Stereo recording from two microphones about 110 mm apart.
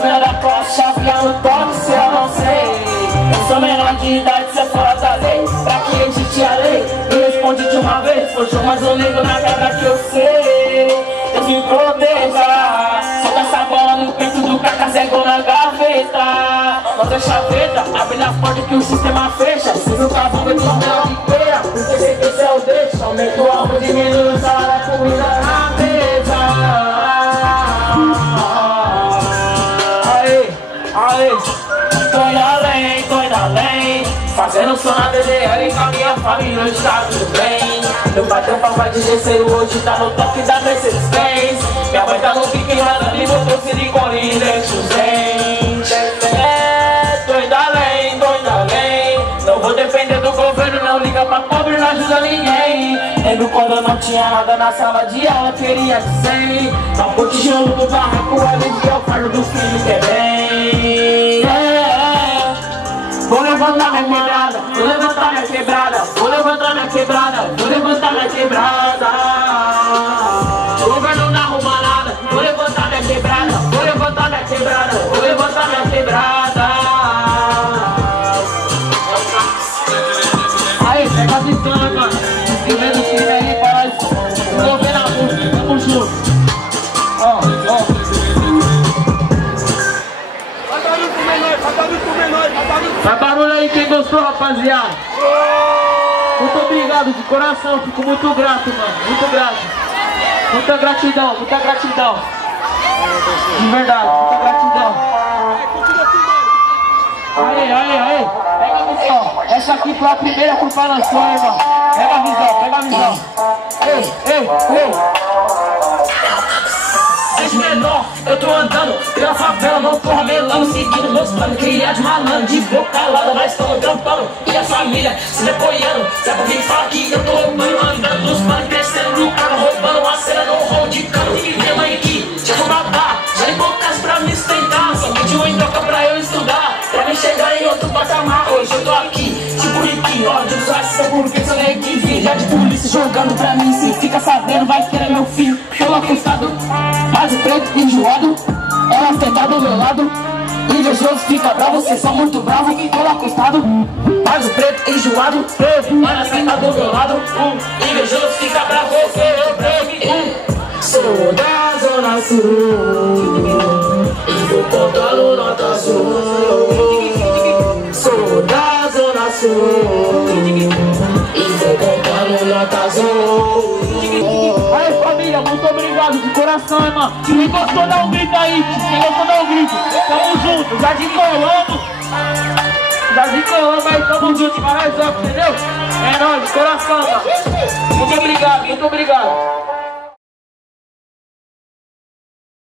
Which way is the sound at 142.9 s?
35° right (ahead or behind).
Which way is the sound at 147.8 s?
35° right (ahead or behind).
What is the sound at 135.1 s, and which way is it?
Music, centre (ahead or behind).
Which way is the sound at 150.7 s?
35° right (ahead or behind).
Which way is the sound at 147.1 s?
20° right (ahead or behind).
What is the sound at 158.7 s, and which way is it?
Music, centre (ahead or behind).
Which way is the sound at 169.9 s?
Centre (ahead or behind).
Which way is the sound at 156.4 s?
Centre (ahead or behind).